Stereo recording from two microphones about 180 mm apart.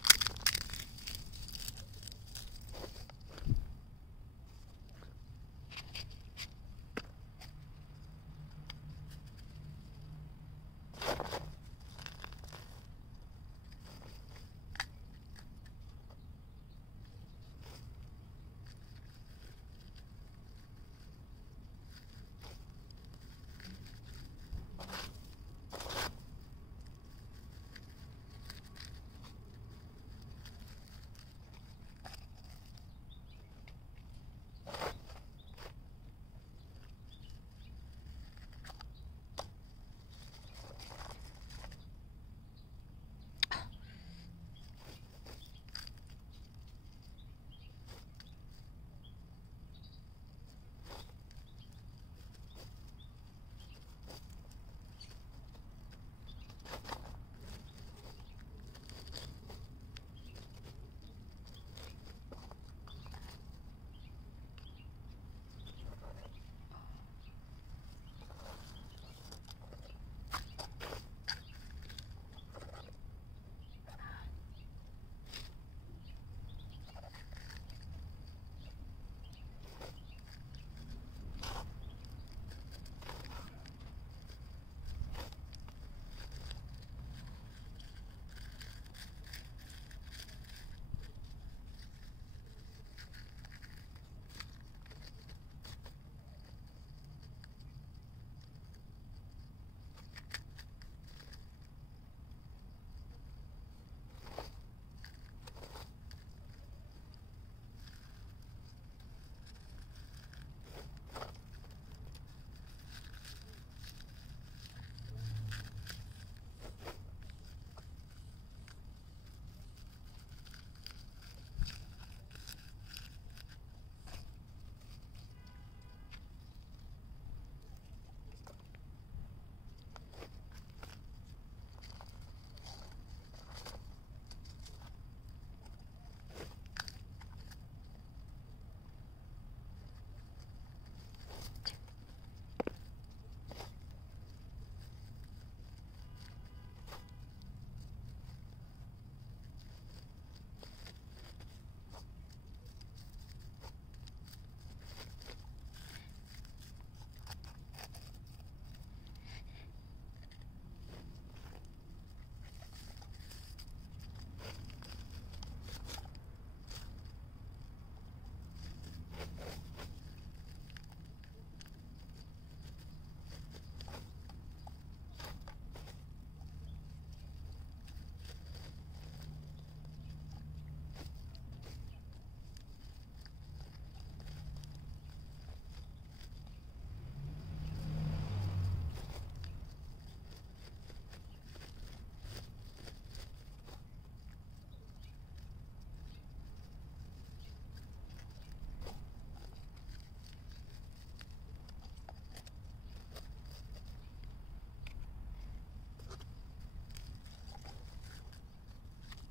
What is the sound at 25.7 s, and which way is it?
Crushing, 20° left (ahead or behind).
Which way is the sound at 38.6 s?
10° left (ahead or behind).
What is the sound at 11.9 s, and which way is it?
Crumpling, 20° left (ahead or behind).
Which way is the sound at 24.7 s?
20° left (ahead or behind).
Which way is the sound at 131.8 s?
20° left (ahead or behind).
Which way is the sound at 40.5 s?
15° left (ahead or behind).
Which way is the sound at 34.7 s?
5° left (ahead or behind).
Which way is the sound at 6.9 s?
5° right (ahead or behind).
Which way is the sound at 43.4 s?
60° left (ahead or behind).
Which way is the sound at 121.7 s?
10° left (ahead or behind).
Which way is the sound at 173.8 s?
10° left (ahead or behind).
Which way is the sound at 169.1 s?
5° left (ahead or behind).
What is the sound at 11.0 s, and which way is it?
Crushing, 20° left (ahead or behind).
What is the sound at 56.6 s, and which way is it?
Bird flight, 20° left (ahead or behind).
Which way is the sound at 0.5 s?
15° left (ahead or behind).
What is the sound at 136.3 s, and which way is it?
Biting, 5° left (ahead or behind).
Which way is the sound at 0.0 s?
15° left (ahead or behind).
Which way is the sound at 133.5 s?
15° left (ahead or behind).